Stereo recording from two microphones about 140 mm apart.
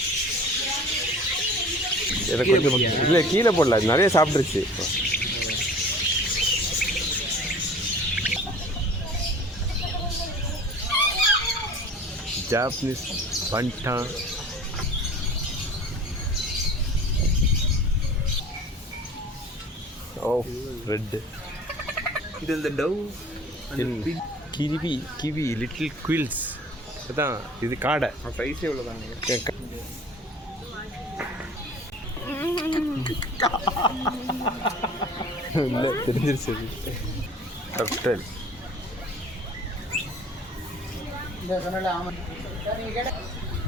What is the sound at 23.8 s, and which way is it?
Speech, 20° left (ahead or behind).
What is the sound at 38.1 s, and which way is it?
Speech, 10° left (ahead or behind).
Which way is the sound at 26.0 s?
15° right (ahead or behind).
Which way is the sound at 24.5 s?
35° left (ahead or behind).